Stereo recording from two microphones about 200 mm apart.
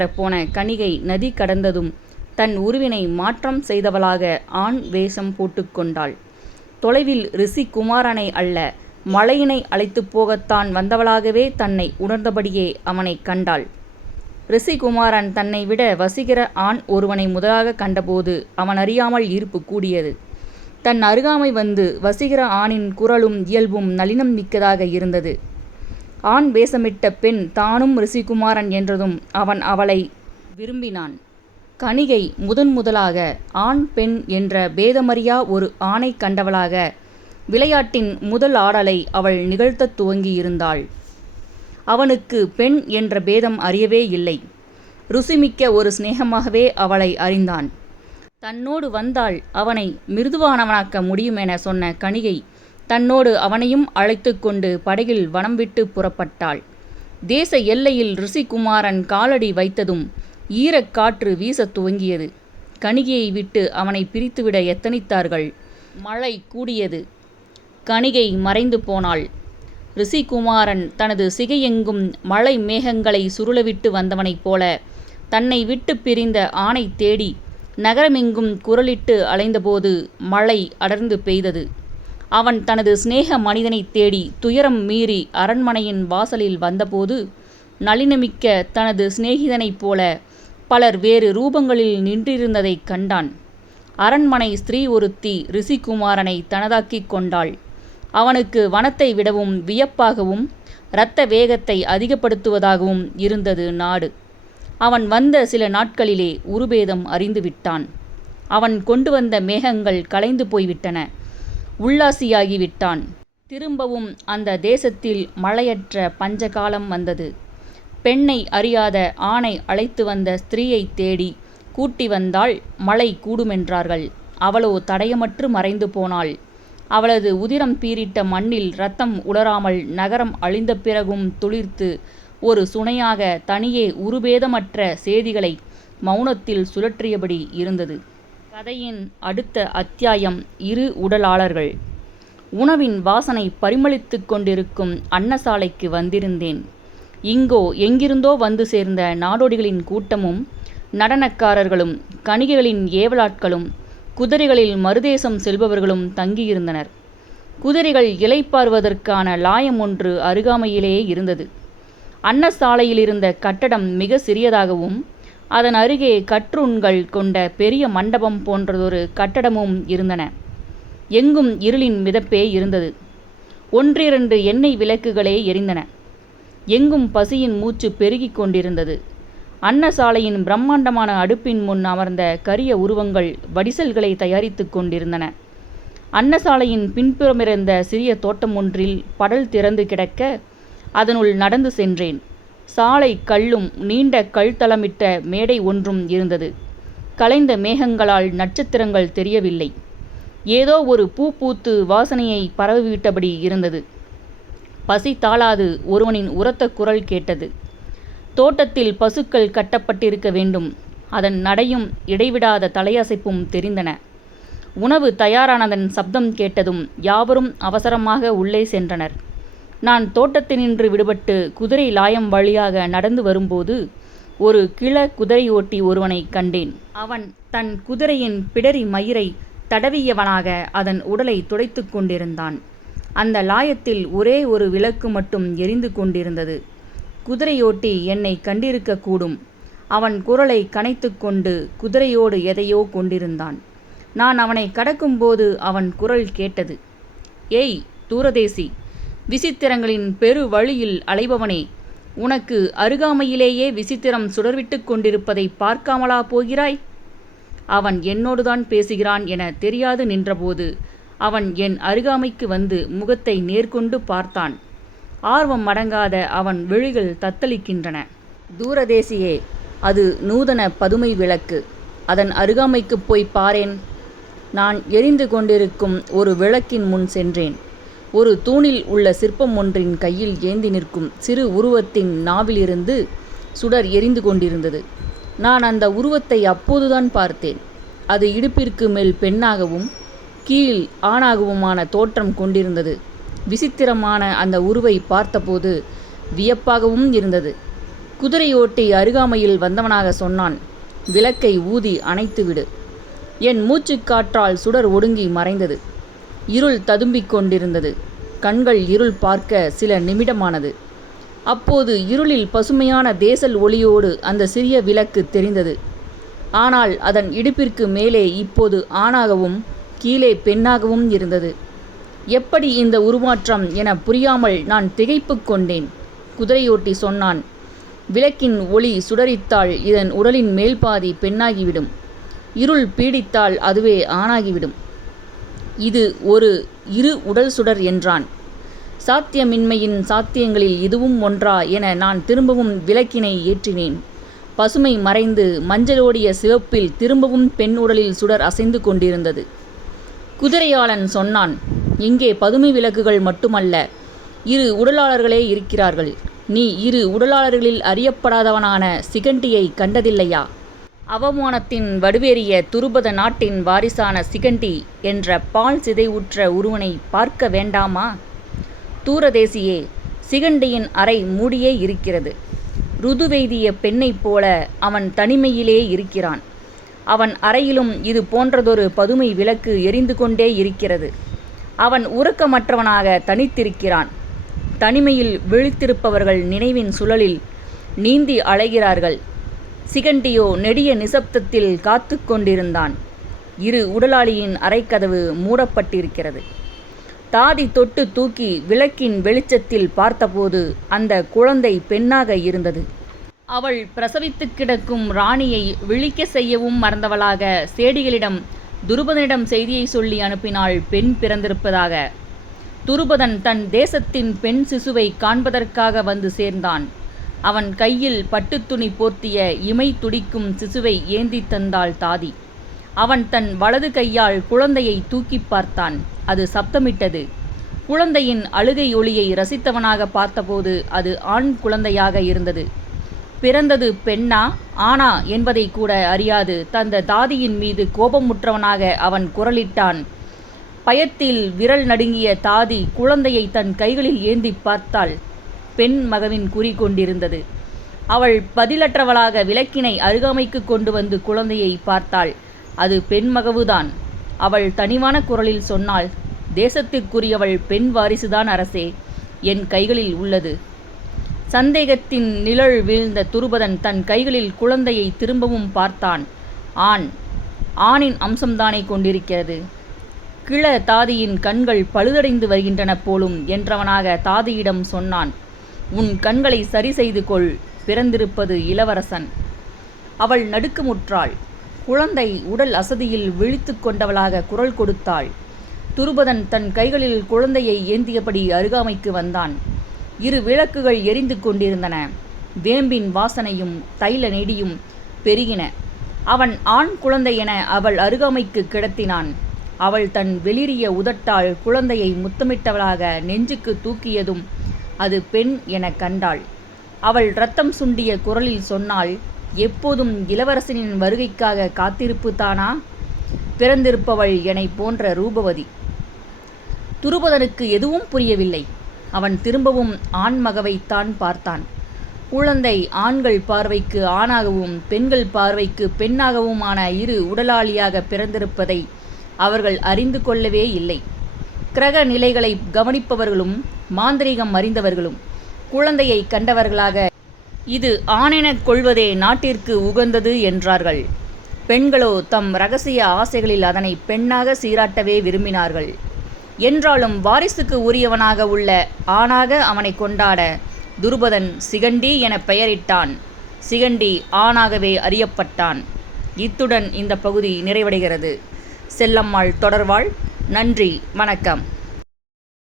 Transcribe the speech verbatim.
போன கணிகை நதி கடந்ததும் தன் உருவினை மாற்றம் செய்தவளாக ஆண் வேஷம் போட்டுக்கொண்டாள். தொலைவில் ரிஷி குமாரனை அல்ல, மலையினை அழைத்து போகத்தான் வந்தவளாகவே தன்னை உணர்ந்தபடியே அவனை கண்டாள். ரிஷிகுமாரன் தன்னை விட வசீகர ஆண் ஒருவனை முதலாக கண்டபோது அவன் அறியாமல் ஈர்ப்பு கூடியது. தன் அருகாமை வந்து வசீகர ஆணின் குரலும் இயல்பும் நளினம் மிக்கதாக இருந்தது. ஆண் வேஷமிட்ட பெண் தானும் ரிஷிகுமாரன் என்றதும் அவன் அவளை விரும்பினான். கணிகை முதன் முதலாக ஆண் பெண் என்ற பேதமறியா ஒரு ஆணை கண்டவளாக விளையாட்டின் முதல் ஆடலை அவள் நிகழ்த்த துவங்கியிருந்தாள். அவனுக்கு பெண் என்ற பேதம் அறியவே இல்லை. ருசிமிக்க ஒரு சிநேகமாகவே அவளை அறிந்தான். தன்னோடு வந்தால் அவனை மிருதுவானவனாக்க முடியுமென சொன்ன கணிகை தன்னோடு அவனையும் அழைத்து கொண்டு படகில் வனம் விட்டு புறப்பட்டாள். தேச எல்லையில் ரிஷிகுமாரன் காலடி வைத்ததும் ஈரக்காற்று வீசத் துவங்கியது. கணிகையை விட்டு அவனை பிரித்துவிட எத்தனித்தார்கள். மழை கூடியது. கணிகை மறைந்து போனாள். ரிஷிகுமாரன் தனது சிகையெங்கும் மழை மேகங்களை சுருளவிட்டு வந்தவனைப் போல தன்னை விட்டு பிரிந்த ஆணை தேடி நகரமெங்கும் குரலிட்டு அலைந்தபோது மழை அடர்ந்து பெய்தது. அவன் தனது சிநேக மனிதனை தேடி துயரம் மீறி அரண்மனையின் வாசலில் வந்தபோது நளினமிக்க தனது சிநேகிதனைப் போல பலர் வேறு ரூபங்களில் நின்றிருந்ததைக் கண்டான். அரண்மனை ஸ்திரீ ஒருத்தி ரிஷிகுமாரனை தனதாக்கிக் கொண்டாள். அவனுக்கு வனத்தை விடவும் வியப்பாகவும் இரத்த வேகத்தை அதிகப்படுத்துவதாகவும் இருந்தது நாடு. அவன் வந்த சில நாட்களிலே உருபேதம் அறிந்து விட்டான். அவன் கொண்டு வந்த மேகங்கள் கலைந்து போய்விட்டன. உல்லாசியாகிவிட்டான். திரும்பவும் அந்த தேசத்தில் மழையற்ற பஞ்சகாலம் வந்தது. பெண்ணை அறியாத ஆணை அழைத்து வந்த ஸ்திரீயை தேடி கூட்டி வந்தால் மழை கூடுமென்றார்கள். அவளோ தடயமற்று மறைந்து போனாள். அவளது உதிரம் பீரிட்ட மண்ணில் இரத்தம் உலராமல் நகரம் அழிந்த பிறகும் துளிர்த்து ஒரு சுனையாக தனியே உருபேதமற்ற சேதிகளை மௌனத்தில் சுழற்றியபடி இருந்தது. கதையின் அடுத்த அத்தியாயம் இரு உடலாளர்கள். உணவின் வாசனை பரிமளித்து கொண்டிருக்கும் அன்னசாலைக்கு வந்திருந்தேன். இங்கோ எங்கிருந்தோ வந்து சேர்ந்த நாடோடிகளின் கூட்டமும் நடனக்காரர்களும் கணிகைகளின் ஏவலாட்களும் குதிரைகளில் மறுதேசம் செல்பவர்களும் தங்கியிருந்தனர். குதிரைகள் இளைப்பாறுவதற்கான லாயம் ஒன்று அருகாமையிலேயே இருந்தது. அன்னசாலையில் இருந்த கட்டடம் மிக சிறியதாகவும் அதன் அருகே கற்றூண்கள் கொண்ட பெரிய மண்டபம் போன்றதொரு கட்டடமும் இருந்தன. எங்கும் இருளின் மிதப்பே இருந்தது. ஒன்றிரண்டு எண்ணெய் விளக்குகளே எரிந்தன. எங்கும் பசியின் மூச்சு பெருகி கொண்டிருந்தது. அன்னசாலையின் பிரம்மாண்டமான அடுப்பின் முன் அமர்ந்த கரிய உருவங்கள் வடிசல்களை தயாரித்து கொண்டிருந்தன. அன்னசாலையின் பின்புறமிருந்த சிறிய தோட்டம் ஒன்றில் படல் திறந்து கிடக்க அதனுள் நடந்து சென்றேன். சாலை கல்லும் நீண்ட கல்தளமிட்ட மேடை ஒன்றும் இருந்தது. கலைந்த மேகங்களால் நட்சத்திரங்கள் தெரியவில்லை. ஏதோ ஒரு பூ பூத்து வாசனையை பரவிவிட்டபடி இருந்தது. பசி தாளாது ஒருவனின் உரத்த குரல் கேட்டது. தோட்டத்தில் பசுக்கள் கட்டப்பட்டிருக்க வேண்டும். அதன் நடையும் இடைவிடாத தலையசைப்பும் தெரிந்தன. உணவு தயாரானதன் சப்தம் கேட்டதும் யாவரும் அவசரமாக உள்ளே சென்றனர். நான் தோட்டத்தினின்று விடுபட்டு குதிரை லாயம் வழியாக நடந்து வரும்போது ஒரு கிழ குதிரையோட்டி ஒருவனை கண்டேன். அவன் தன் குதிரையின் பிடரி மயிரை தடவியவனாக அதன் உடலை துடைத்து கொண்டிருந்தான். அந்த லாயத்தில் ஒரே ஒரு விளக்கு மட்டும் எரிந்து கொண்டிருந்தது. குதிரையோட்டி என்னை கண்டிருக்கக்கூடும். அவன் குரலை கனைத்து கொண்டு குதிரையோடு எதையோ கொண்டிருந்தான். நான் அவனை கடக்கும்போது அவன் குரல் கேட்டது. ஏய் தூரதேசி, விசித்திரங்களின் பெரு வழியில் அலைபவனே, உனக்கு அருகாமையிலேயே விசித்திரம் சுடர்விட்டு கொண்டிருப்பதை பார்க்காமலா போகிறாய்? அவன் என்னோடுதான் பேசுகிறான் என தெரியாது நின்றபோது அவன் என் அருகாமைக்கு வந்து முகத்தை நேர்கொண்டு பார்த்தான். ஆர்வம் அடங்காத அவன் விழிகள் தத்தளிக்கின்றன. தூரதேசியே, அது நூதன பதுமை விளக்கு. அதன் அருகாமைக்கு போய் பாரேன். நான் எரிந்து கொண்டிருக்கும் ஒரு விளக்கின் முன் சென்றேன். ஒரு தூணில் உள்ள சிற்பம் ஒன்றின் கையில் ஏந்தி நிற்கும் சிறு உருவத்தின் நாவிலிருந்து சுடர் எரிந்து கொண்டிருந்தது. நான் அந்த உருவத்தை அப்போதுதான் பார்த்தேன். அது இடுப்பிற்கு மேல் பெண்ணாகவும் கீழ் ஆணாகவுமான தோற்றம் கொண்டிருந்தது. விசித்திரமான அந்த உருவை பார்த்தபோது வியப்பாகவும் இருந்தது. குதிரையோட்டி அருகாமையில் வந்தவனாக சொன்னான், விளக்கை ஊதி அணைத்துவிடு. என் மூச்சுக்காற்றால் சுடர் ஒடுங்கி மறைந்தது. இருள் ததும்பிக் கொண்டிருந்தது. கண்கள் இருள் பார்க்க சில நிமிடமானது. அப்போது இருளில் பசுமையான தேசல் ஒளியோடு அந்த சிறிய விளக்கு தெரிந்தது. ஆனால் அதன் இடுப்பிற்கு மேலே இப்போது ஆணாகவும் கீழே பெண்ணாகவும் இருந்தது. எப்படி இந்த உருமாற்றம் என புரியாமல் நான் திகைப்பு கொண்டேன். குதிரையோட்டி சொன்னான், விளக்கின் ஒளி சுடரித்தால் இதன் உடலின் மேல்பாதி பெண்ணாகிவிடும். இருள் பீடித்தால் அதுவே ஆணாகிவிடும். இது ஒரு இரு உடல் சுடர் என்றான். சாத்தியமின்மையின் சாத்தியங்களில் இதுவும் ஒன்றா என நான் திரும்பவும் விளக்கினை ஏற்றினேன். பசுமை மறைந்து மஞ்சளோடிய சிவப்பில் திரும்பவும் பெண் உடலில் சுடர் அசைந்து கொண்டிருந்தது. குதிரையாளன் சொன்னான், இங்கே பதுமை விளக்குகள் மட்டுமல்ல, இரு உடலாளர்களே இருக்கிறார்கள். நீ இரு உடலாளர்களில் அறியப்படாதவனான சிகண்டியை கண்டதில்லையா? அவமானத்தின் வடுவேறிய துருபத நாட்டின் வாரிசான சிகண்டி என்ற பால் சிதைவுற்ற உருவனை பார்க்க வேண்டாமா? தூரதேசியே, சிகண்டியின் அறை மூடியே இருக்கிறது. ருதுவெய்திய பெண்ணைப் போல அவன் தனிமையிலே இருக்கிறான். அவன் அறையிலும் இது போன்றதொரு பதுமை விளக்கு எரிந்து கொண்டே இருக்கிறது. அவன் உறக்கமற்றவனாக தனித்திருக்கிறான். தனிமையில் விழித்திருப்பவர்கள் நினைவின் சுழலில் நீந்தி அலைகிறார்கள். சிகண்டியோ நெடிய நிசப்தத்தில் காத்து கொண்டிருந்தான். இரு உடலாளியின் அறைக்கதவு மூடப்பட்டிருக்கிறது. தாதி தொட்டு தூக்கி விளக்கின் வெளிச்சத்தில் பார்த்தபோது அந்த குழந்தை பெண்ணாக இருந்தது. அவள் பிரசவித்து கிடக்கும் ராணியை விழிக்க செய்யவும் மறந்தவளாக சேடிகளிடம் துருபதனிடம் செய்தியை சொல்லி அனுப்பினாள் பெண் பிறந்திருப்பதாக. துருபதன் தன் தேசத்தின் பெண் சிசுவை காண்பதற்காக வந்து சேர்ந்தான். அவன் கையில் பட்டுத்துணி போர்த்திய இமை துடிக்கும் சிசுவை ஏந்தி தந்தாள் தாதி. அவன் தன் வலது கையால் குழந்தையை தூக்கி பார்த்தான். அது சப்தமிட்டது. குழந்தையின் அழுகை ஒளியை ரசித்தவனாக பார்த்தபோது அது ஆண் குழந்தையாக இருந்தது. பிறந்தது பெண்ணா ஆணா என்பதை கூட அறியாது தந்த தாதியின் மீது கோபமுற்றவனாக அவன் குரலிட்டான். பயத்தில் விரல் நடுங்கிய தாதி குழந்தையை தன் கைகளில் ஏந்தி பார்த்தாள். பெண் மகவின் குறி கொண்டிருந்தது. அவள் பதிலற்றவளாக விளக்கினை அருகாமைக்கு கொண்டு வந்து குழந்தையை பார்த்தாள். அது பெண் மகவுதான். அவள் தனிவான குரலில் சொன்னாள், தேசத்திற்குரியவள் பெண் வாரிசுதான் அரசே, என் கைகளில் உள்ளது. சந்தேகத்தின் நிழல் வீழ்ந்த துருபதன் தன் கைகளில் குழந்தையை திரும்பவும் பார்த்தான். ஆண் ஆணின் அம்சம்தானே கொண்டிருக்கிறது. கிழ தாதியின் கண்கள் பழுதடைந்து வருகின்றன போலும் என்றவனாக தாதியிடம் சொன்னான், உன் கண்களை சரி செய்து கொள், பிறந்திருப்பது இளவரசன். அவள் நடுக்கமுற்றாள். குழந்தை உடல் அசதியில் விழித்து கொண்டவளாக குரல் கொடுத்தாள். துருபதன் தன் கைகளில் குழந்தையை ஏந்தியபடி அருகாமைக்கு வந்தான். இரு விளக்குகள் எரிந்து கொண்டிருந்தன. வேம்பின் வாசனையும் தைல நெடியும் பெருகின. அவன் ஆண் குழந்தை என அவள் அருகாமைக்கு கிடத்தினான். அவள் தன் வெளிரிய உதட்டால் குழந்தையை முத்தமிட்டவளாக நெஞ்சுக்கு தூக்கியதும் அது பெண் என கண்டாள். அவள் இரத்தம் சுண்டிய குரலில் சொன்னாள், எப்போதும் இளவரசனின் வருகைக்காக காத்திருப்பு தானா? பிறந்திருப்பவள் என்னை போன்ற ரூபவதி. துருபதனுக்கு எதுவும் புரியவில்லை. அவன் திரும்பவும் ஆண்மகவைத்தான் பார்த்தான். குழந்தை ஆண்கள் பார்வைக்கு ஆணாகவும் பெண்கள் பார்வைக்கு பெண்ணாகவுமான இரு உடலாளியாக பிறந்திருப்பதை அவர்கள் அறிந்து கொள்ளவே இல்லை. கிரக நிலைகளை கவனிப்பவர்களும் மாந்திரீகம் அறிந்தவர்களும் குழந்தையை கண்டவர்களாக இது ஆணெனக் கொள்வதே நாட்டிற்கு உகந்தது என்றார்கள். பெண்களோ தம் இரகசிய ஆசைகளில் அதனை பெண்ணாக சீராட்டவே விரும்பினார்கள். என்றாலும் வாரிசுக்கு உரியவனாக உள்ள ஆணாக அவனை கொண்டாட துருபதன் சிகண்டி என பெயரிட்டான். சிகண்டி ஆணாகவே அறியப்பட்டான். இத்துடன் இந்த பகுதி நிறைவடைகிறது. செல்லம்மாள் தொடர்வாள். நன்றி, வணக்கம்.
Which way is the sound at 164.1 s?
5° right (ahead or behind).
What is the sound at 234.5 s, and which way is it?
A man's voice, 10° right (ahead or behind).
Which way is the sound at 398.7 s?
10° right (ahead or behind).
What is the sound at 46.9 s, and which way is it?
A woman's voice, 10° right (ahead or behind).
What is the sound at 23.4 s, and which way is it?
A woman's voice, 15° right (ahead or behind).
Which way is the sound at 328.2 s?
15° right (ahead or behind).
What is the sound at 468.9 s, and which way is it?
A woman's voice, 10° right (ahead or behind).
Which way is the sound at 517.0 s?
10° right (ahead or behind).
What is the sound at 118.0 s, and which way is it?
A woman's voice, centre (ahead or behind).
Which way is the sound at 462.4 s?
10° right (ahead or behind).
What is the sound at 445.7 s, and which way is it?
A woman's voice, 10° right (ahead or behind).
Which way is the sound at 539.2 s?
10° right (ahead or behind).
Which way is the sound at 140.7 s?
5° right (ahead or behind).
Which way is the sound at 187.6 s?
5° right (ahead or behind).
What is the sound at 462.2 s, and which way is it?
Speech, centre (ahead or behind).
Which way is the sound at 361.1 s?
5° right (ahead or behind).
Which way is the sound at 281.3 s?
20° right (ahead or behind).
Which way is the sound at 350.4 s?
20° right (ahead or behind).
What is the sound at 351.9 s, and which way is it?
Speech, 20° right (ahead or behind).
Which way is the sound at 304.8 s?
20° right (ahead or behind).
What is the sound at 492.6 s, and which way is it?
A woman's voice, 10° right (ahead or behind).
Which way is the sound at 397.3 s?
10° right (ahead or behind).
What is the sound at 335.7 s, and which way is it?
A woman's voice, 20° right (ahead or behind).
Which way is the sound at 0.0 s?
10° right (ahead or behind).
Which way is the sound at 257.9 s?
5° right (ahead or behind).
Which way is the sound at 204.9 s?
5° right (ahead or behind).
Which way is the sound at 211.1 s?
5° right (ahead or behind).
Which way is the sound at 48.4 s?
Centre (ahead or behind).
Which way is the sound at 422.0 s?
10° right (ahead or behind).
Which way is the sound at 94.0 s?
5° right (ahead or behind).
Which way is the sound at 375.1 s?
10° right (ahead or behind).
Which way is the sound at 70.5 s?
Centre (ahead or behind).